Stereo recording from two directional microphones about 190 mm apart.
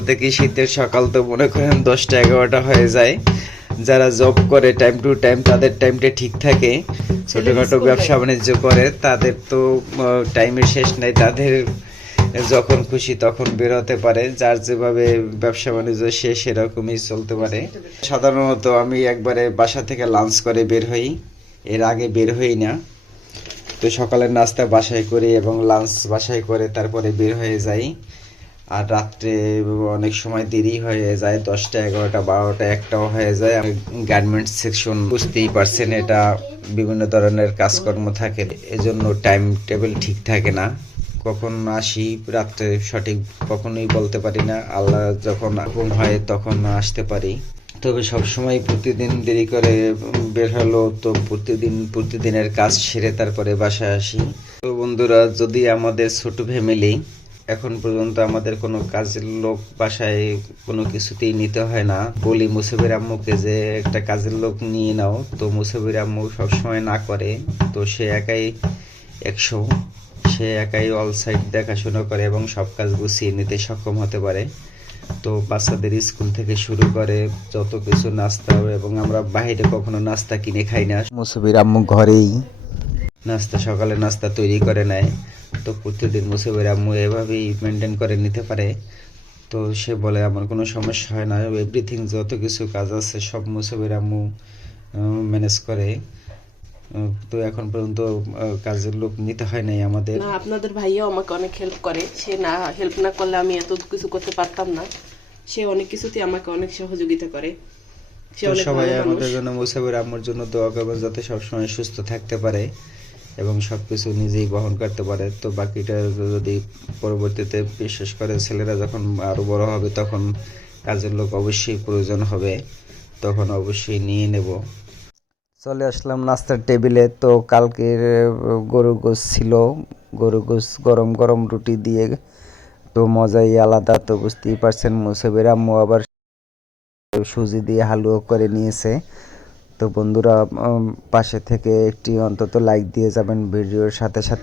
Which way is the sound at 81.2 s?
25° left (ahead or behind).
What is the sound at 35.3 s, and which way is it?
Speech, 5° right (ahead or behind).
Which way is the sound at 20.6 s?
Centre (ahead or behind).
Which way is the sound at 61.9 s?
5° left (ahead or behind).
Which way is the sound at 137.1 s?
10° left (ahead or behind).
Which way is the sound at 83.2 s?
5° left (ahead or behind).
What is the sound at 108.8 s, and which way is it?
A man's voice, centre (ahead or behind).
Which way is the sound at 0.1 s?
Centre (ahead or behind).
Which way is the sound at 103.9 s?
5° left (ahead or behind).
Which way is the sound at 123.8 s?
5° left (ahead or behind).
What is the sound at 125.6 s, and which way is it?
Speech, 15° left (ahead or behind).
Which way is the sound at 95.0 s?
Centre (ahead or behind).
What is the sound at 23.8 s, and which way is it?
Speech, centre (ahead or behind).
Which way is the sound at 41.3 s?
Centre (ahead or behind).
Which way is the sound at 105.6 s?
35° left (ahead or behind).